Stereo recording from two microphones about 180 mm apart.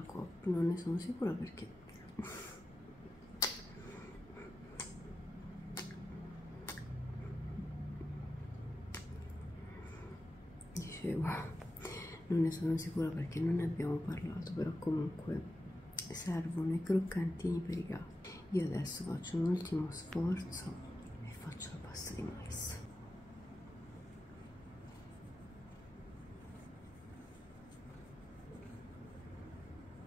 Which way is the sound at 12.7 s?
15° left (ahead or behind).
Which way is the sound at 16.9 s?
20° left (ahead or behind).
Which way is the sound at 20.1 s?
Centre (ahead or behind).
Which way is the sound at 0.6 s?
15° left (ahead or behind).